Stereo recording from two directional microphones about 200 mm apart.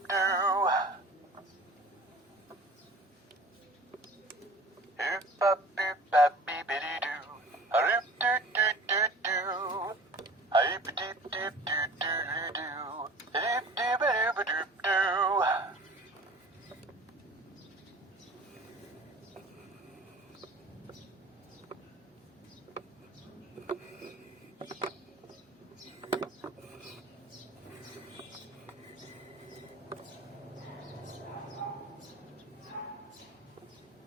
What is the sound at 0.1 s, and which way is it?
Music, 15° right (ahead or behind).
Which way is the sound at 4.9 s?
15° right (ahead or behind).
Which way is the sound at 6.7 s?
5° right (ahead or behind).